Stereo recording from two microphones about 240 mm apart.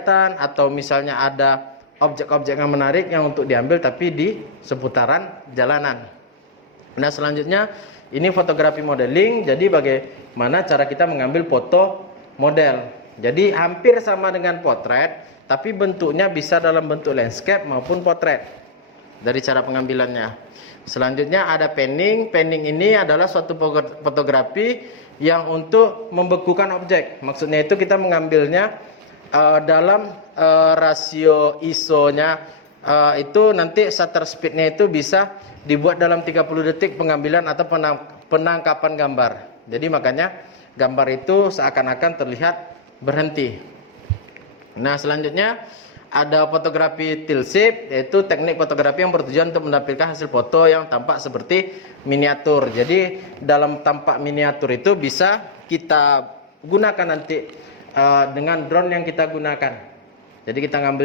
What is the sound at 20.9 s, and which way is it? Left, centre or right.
Speech, left.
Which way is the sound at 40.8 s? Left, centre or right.
Left.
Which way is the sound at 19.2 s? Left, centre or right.
Left.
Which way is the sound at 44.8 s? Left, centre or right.
Left.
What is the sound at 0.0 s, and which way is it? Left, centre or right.
A man's voice, left.